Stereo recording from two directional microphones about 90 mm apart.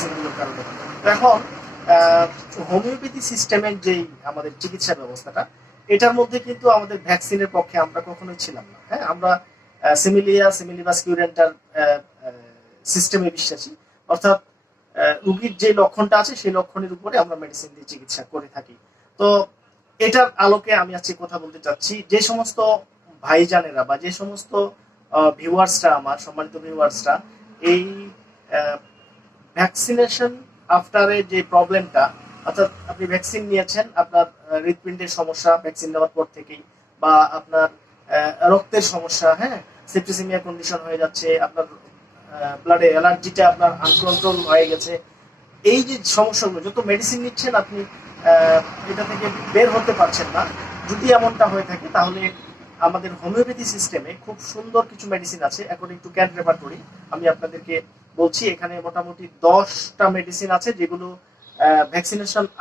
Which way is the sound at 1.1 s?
30° right (ahead or behind).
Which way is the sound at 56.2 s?
25° right (ahead or behind).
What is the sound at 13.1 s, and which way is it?
A man's voice, 30° right (ahead or behind).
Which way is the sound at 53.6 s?
35° right (ahead or behind).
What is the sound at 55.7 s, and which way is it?
A man's voice, 5° left (ahead or behind).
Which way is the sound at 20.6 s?
30° right (ahead or behind).